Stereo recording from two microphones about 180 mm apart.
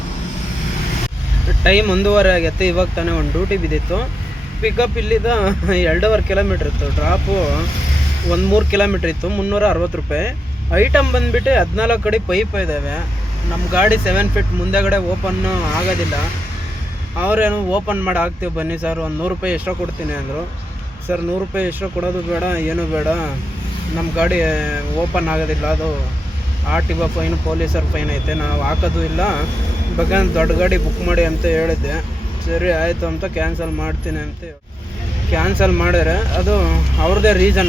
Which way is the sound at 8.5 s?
5° right (ahead or behind).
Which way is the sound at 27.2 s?
5° right (ahead or behind).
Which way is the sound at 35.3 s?
10° right (ahead or behind).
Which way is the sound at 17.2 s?
10° right (ahead or behind).